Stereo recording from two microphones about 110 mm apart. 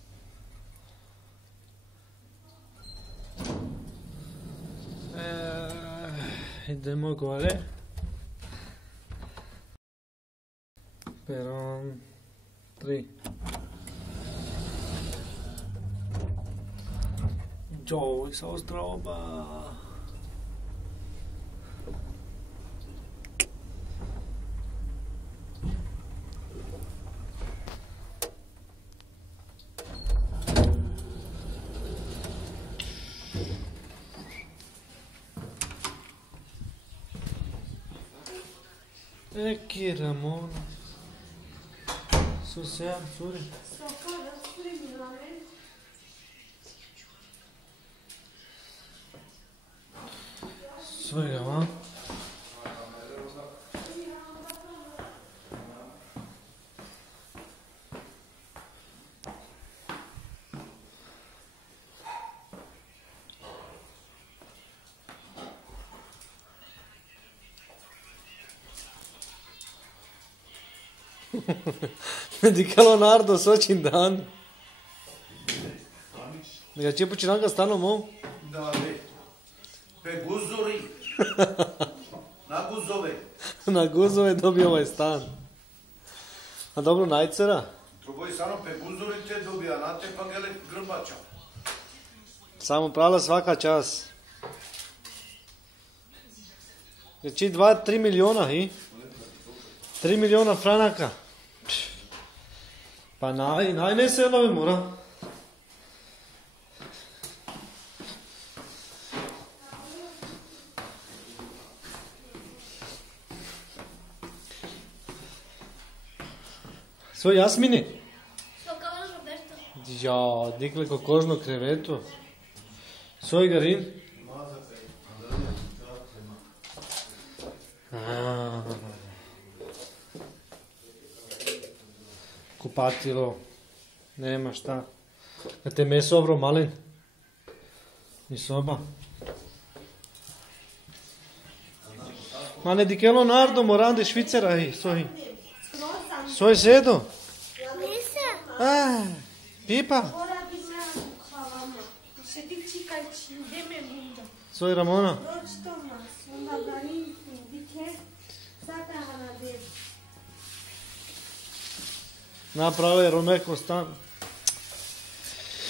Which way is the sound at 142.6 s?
10° left (ahead or behind).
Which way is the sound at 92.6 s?
5° left (ahead or behind).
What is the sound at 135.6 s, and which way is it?
A man's voice, 15° left (ahead or behind).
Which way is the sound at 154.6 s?
10° left (ahead or behind).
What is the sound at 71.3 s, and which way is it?
A man's voice, 15° left (ahead or behind).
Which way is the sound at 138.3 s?
Centre (ahead or behind).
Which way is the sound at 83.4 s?
5° left (ahead or behind).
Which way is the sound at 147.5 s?
10° right (ahead or behind).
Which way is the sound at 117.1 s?
5° left (ahead or behind).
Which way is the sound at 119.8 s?
5° left (ahead or behind).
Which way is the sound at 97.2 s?
Centre (ahead or behind).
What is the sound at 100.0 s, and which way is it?
A man's voice, 15° left (ahead or behind).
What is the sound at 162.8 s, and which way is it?
A man's voice, 10° left (ahead or behind).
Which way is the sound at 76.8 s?
10° left (ahead or behind).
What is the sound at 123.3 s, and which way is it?
A man's voice, centre (ahead or behind).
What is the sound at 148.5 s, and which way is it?
A man's voice, 5° left (ahead or behind).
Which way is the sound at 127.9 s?
10° left (ahead or behind).